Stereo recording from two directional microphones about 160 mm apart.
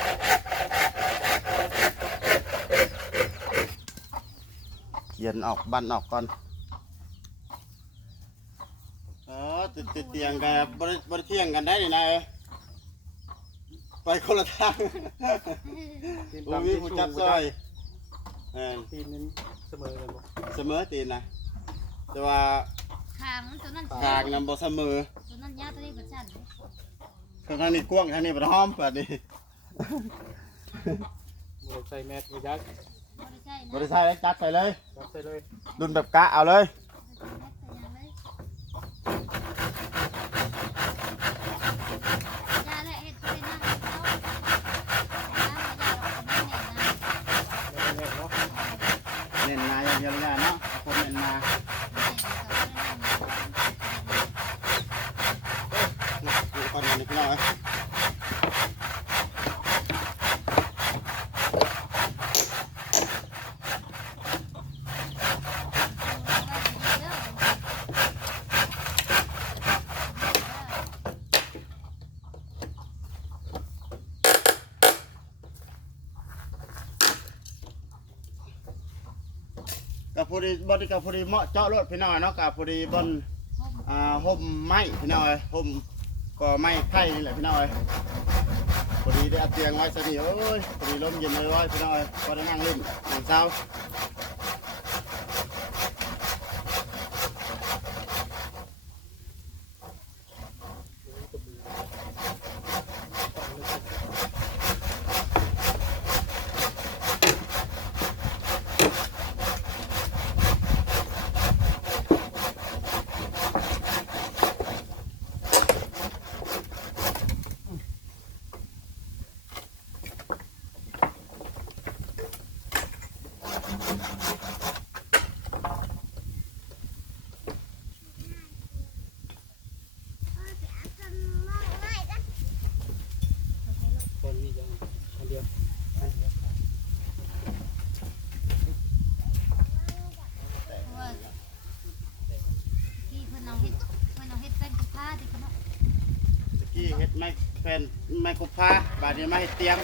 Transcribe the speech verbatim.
เขียนออกบันออกก่อนอ๋อติดติดเตียงกันบริบริเที่ยงกันได้นี่นะไปคนละทางโอ้ยผู้จับซอยตีนนั้นเสมอกันบ่เสมอตีนนะแต่ว่าทางนั้นตัวนั้นทางนั้นบ่เสมอตัวนั้นยาวตัวนี้บ่สั้นทางนี้กว้างทางนี้บ่หอมปานนี้บ่ใส่แมสบ่ยักบ่ได้ใส่บ่ได้ใส่จัดใส่เลยจัดใส่เลยดุนแบบกะเอาเลยเน้นมาอย่างเดียวเลยเนาะคนเน้นมาดูก่อนนิดหน่อยกับพอดีบอดี้กับพอดีเหมาะเจาะรถพี่น้อยเนาะกับพอดีบนอ่าห่มไม้พี่น้อยห่มก่อไม้ไผ่นี่แหละพี่น้อยพอดีได้เอาเตียงไว้สนิทโอ้ยพอดีลมเย็นเลยไว้พี่น้อยพอได้นั่งเล่นนั่งเช้าเฮ็ดไม้แผ่นไม้กุพาบาดนี้ไม้เตียง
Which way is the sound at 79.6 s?
65° left (ahead or behind).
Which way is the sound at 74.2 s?
35° left (ahead or behind).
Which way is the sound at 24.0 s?
45° left (ahead or behind).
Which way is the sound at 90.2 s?
25° left (ahead or behind).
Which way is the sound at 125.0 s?
60° left (ahead or behind).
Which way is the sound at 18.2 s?
40° left (ahead or behind).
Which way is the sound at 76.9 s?
35° left (ahead or behind).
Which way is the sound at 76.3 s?
15° left (ahead or behind).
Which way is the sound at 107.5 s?
20° left (ahead or behind).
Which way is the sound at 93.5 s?
20° left (ahead or behind).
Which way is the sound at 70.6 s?
5° left (ahead or behind).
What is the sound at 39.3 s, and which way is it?
Wood, 10° left (ahead or behind).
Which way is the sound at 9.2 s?
60° left (ahead or behind).